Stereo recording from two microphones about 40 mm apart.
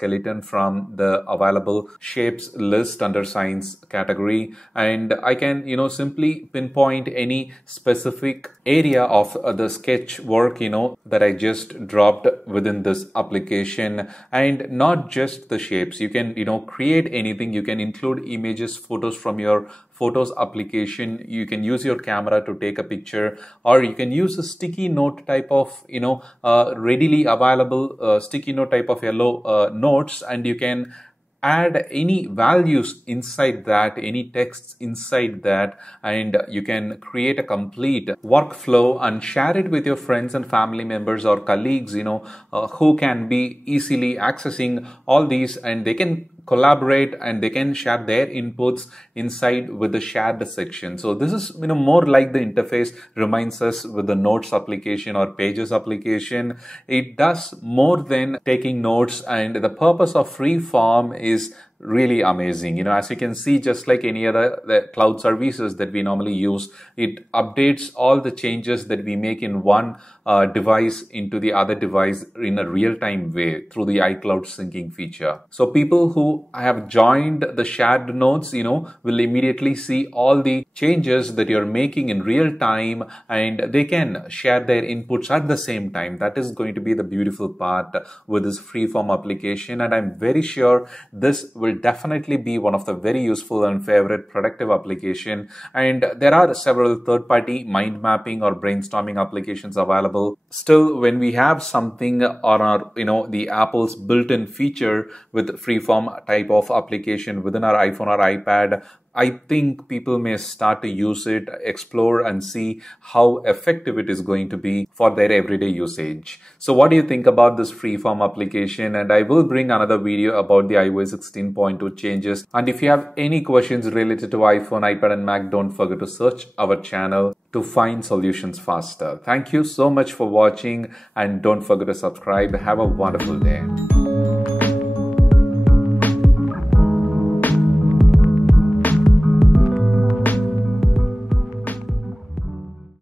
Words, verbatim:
skeleton from the available shapes list under science category, and I can, you know, simply pinpoint any specific area of uh, the sketch work, you know, that I just dropped within this application. And not just the shapes, you can, you know, create anything. You can include images, photos from your Photos application. You can use your camera to take a picture, or you can use a sticky note type of, you know, uh, readily available uh, sticky note type of yellow uh, notes, and you can add any values inside that, any texts inside that, and you can create a complete workflow and share it with your friends and family members or colleagues, you know, uh, who can be easily accessing all these, and they can collaborate and they can share their inputs inside with the shared section. So this is, you know, more like the interface reminds us with the notes application or pages application. It does more than taking notes, and the purpose of Freeform is really amazing. You know, as you can see, just like any other the cloud services that we normally use, it updates all the changes that we make in one uh, device into the other device in a real-time way through the iCloud syncing feature. So people who have joined the shared notes, you know, will immediately see all the changes that you're making in real time, and they can share their inputs at the same time. That is going to be the beautiful part with this Freeform application, and I'm very sure this will definitely be one of the very useful and favorite productive application. And there are several third-party mind mapping or brainstorming applications available. Still, when we have something on our, you know, the Apple's built-in feature with Freeform type of application within our iPhone or iPad, I think people may start to use it, explore and see how effective it is going to be for their everyday usage. So what do you think about this Freeform application? And I will bring another video about the i O S sixteen point two changes. And if you have any questions related to iPhone, iPad and Mac, don't forget to search our channel to find solutions faster. Thank you so much for watching, and don't forget to subscribe. Have a wonderful day.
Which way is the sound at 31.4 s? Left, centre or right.
Centre.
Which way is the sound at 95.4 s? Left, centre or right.
Centre.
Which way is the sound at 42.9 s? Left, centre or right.
Centre.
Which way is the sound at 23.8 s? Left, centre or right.
Centre.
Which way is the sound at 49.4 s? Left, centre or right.
Centre.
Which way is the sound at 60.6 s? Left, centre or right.
Centre.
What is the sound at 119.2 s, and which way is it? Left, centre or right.
Speech, centre.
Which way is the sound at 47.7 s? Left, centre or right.
Centre.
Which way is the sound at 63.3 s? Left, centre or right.
Centre.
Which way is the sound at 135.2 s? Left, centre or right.
Centre.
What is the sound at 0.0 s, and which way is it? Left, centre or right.
Speech, centre.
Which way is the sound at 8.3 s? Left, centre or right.
Centre.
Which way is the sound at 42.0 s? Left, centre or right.
Left.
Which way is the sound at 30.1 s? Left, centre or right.
Left.